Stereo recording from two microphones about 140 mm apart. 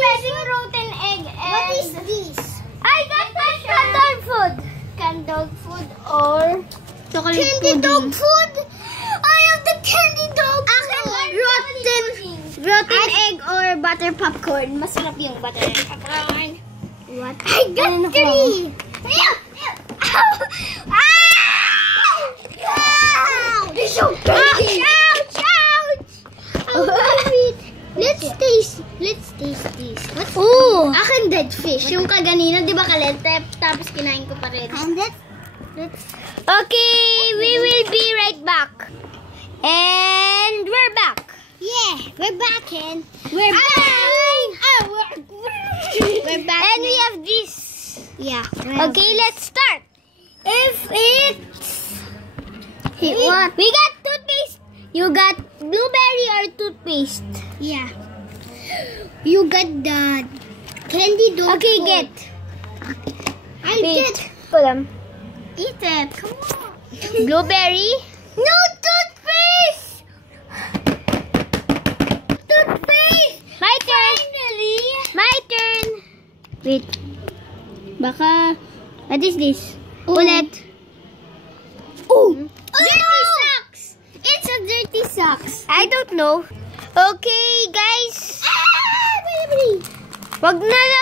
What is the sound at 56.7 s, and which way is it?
A child's voice, 30° right (ahead or behind).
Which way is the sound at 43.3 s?
60° right (ahead or behind).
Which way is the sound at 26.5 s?
20° right (ahead or behind).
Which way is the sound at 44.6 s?
70° right (ahead or behind).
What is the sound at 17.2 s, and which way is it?
A child's voice, centre (ahead or behind).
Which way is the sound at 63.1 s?
80° right.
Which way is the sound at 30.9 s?
15° left (ahead or behind).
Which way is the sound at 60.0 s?
75° right (ahead or behind).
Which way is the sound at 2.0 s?
15° right (ahead or behind).